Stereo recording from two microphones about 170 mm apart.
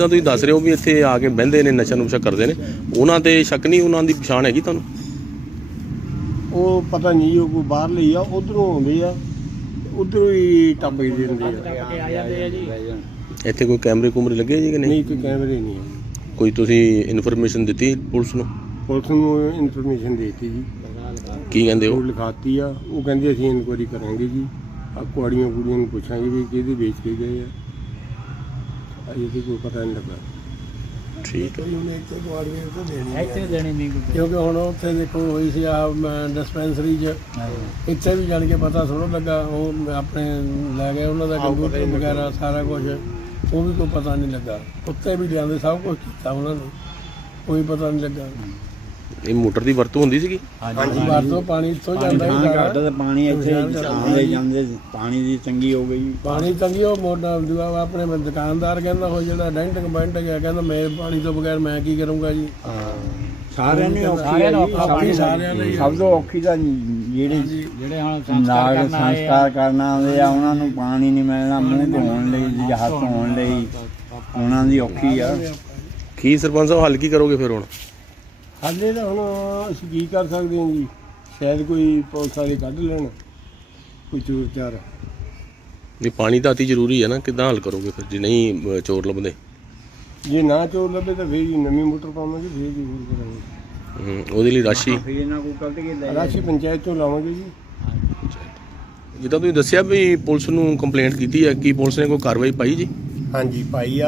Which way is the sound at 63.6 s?
35° right (ahead or behind).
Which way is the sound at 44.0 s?
30° left (ahead or behind).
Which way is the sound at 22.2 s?
35° left (ahead or behind).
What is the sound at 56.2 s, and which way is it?
A man's voice, 30° left (ahead or behind).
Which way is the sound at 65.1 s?
80° left.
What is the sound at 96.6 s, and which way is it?
Speech, 35° left (ahead or behind).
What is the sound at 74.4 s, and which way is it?
Speech, 10° left (ahead or behind).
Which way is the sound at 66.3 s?
20° left (ahead or behind).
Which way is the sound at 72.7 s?
20° left (ahead or behind).